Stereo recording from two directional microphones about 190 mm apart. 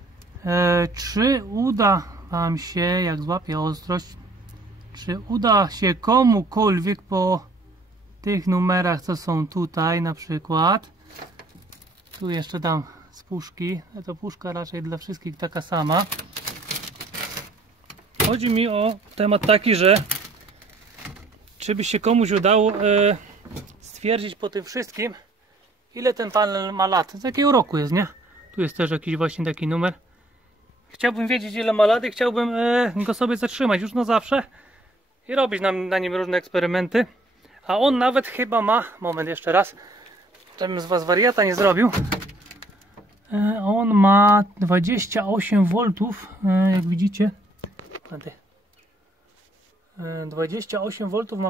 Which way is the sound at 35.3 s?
5° right (ahead or behind).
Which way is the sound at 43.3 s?
10° right (ahead or behind).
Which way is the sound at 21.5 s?
35° right (ahead or behind).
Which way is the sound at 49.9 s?
15° right (ahead or behind).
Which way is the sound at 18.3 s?
30° right (ahead or behind).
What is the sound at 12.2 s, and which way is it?
Speech, 25° right (ahead or behind).